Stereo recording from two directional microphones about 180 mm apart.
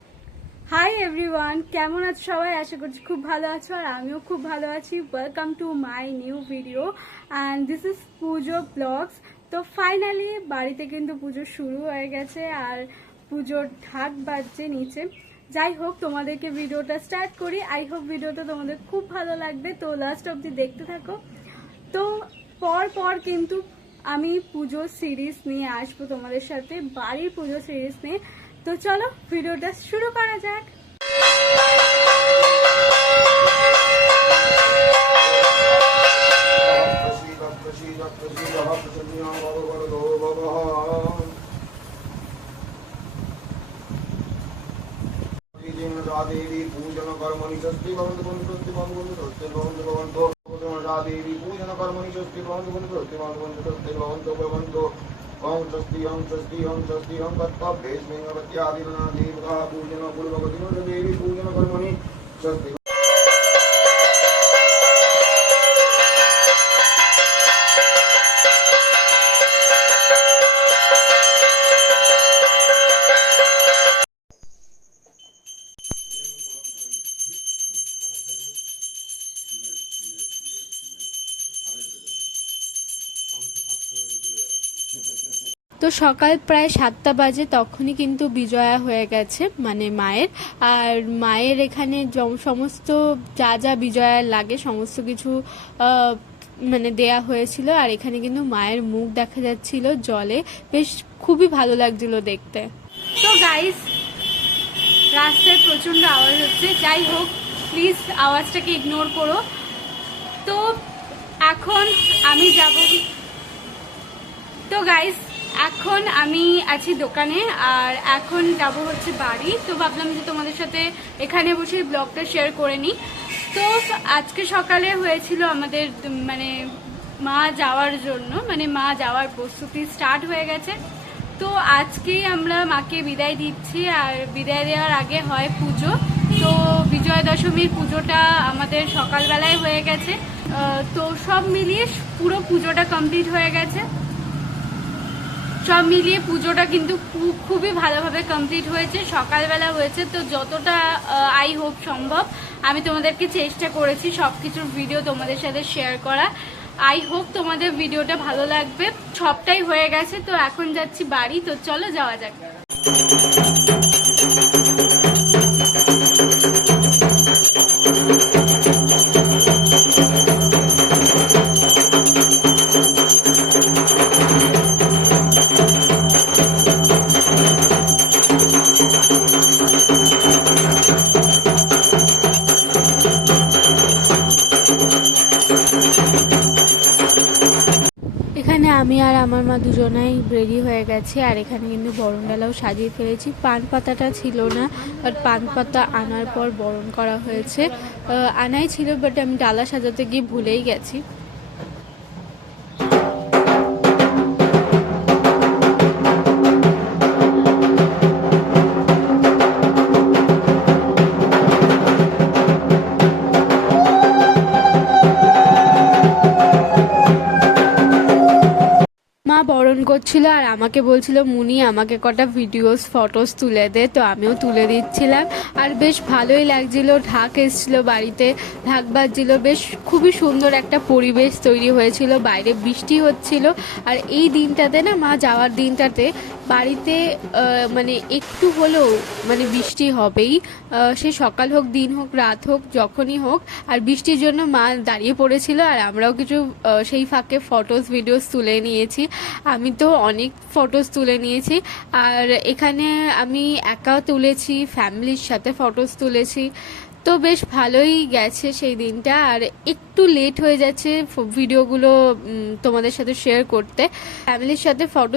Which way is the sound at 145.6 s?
10° right (ahead or behind).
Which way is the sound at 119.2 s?
10° right (ahead or behind).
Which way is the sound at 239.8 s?
55° left (ahead or behind).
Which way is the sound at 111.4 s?
5° right (ahead or behind).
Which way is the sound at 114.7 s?
10° right (ahead or behind).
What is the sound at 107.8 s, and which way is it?
A woman's voice, 5° right (ahead or behind).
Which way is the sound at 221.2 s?
55° left (ahead or behind).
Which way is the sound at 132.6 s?
5° right (ahead or behind).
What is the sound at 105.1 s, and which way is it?
A woman's voice, 5° right (ahead or behind).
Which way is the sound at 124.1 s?
5° right (ahead or behind).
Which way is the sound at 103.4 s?
5° right (ahead or behind).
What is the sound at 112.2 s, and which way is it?
Speech, 5° right (ahead or behind).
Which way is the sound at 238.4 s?
Centre (ahead or behind).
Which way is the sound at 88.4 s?
40° left (ahead or behind).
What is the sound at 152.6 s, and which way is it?
Speech, 5° right (ahead or behind).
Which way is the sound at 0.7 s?
10° right (ahead or behind).